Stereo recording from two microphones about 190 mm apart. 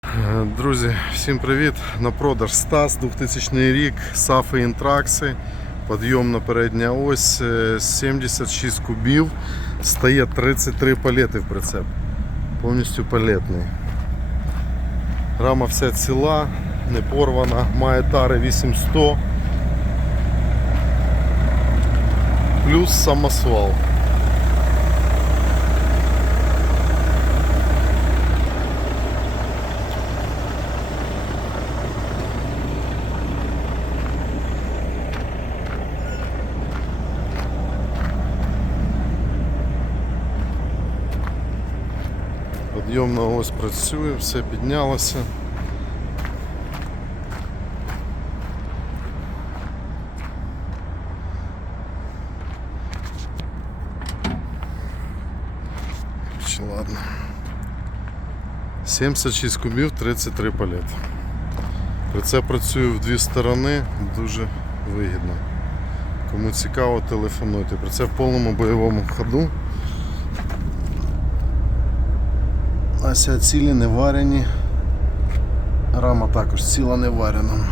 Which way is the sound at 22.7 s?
5° right (ahead or behind).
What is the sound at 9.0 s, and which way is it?
Speech, 20° right (ahead or behind).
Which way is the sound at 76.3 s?
20° right (ahead or behind).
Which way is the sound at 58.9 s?
5° right (ahead or behind).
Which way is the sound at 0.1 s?
10° right (ahead or behind).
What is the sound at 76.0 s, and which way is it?
Speech, centre (ahead or behind).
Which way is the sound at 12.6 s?
25° right (ahead or behind).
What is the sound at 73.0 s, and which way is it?
Speech, 20° right (ahead or behind).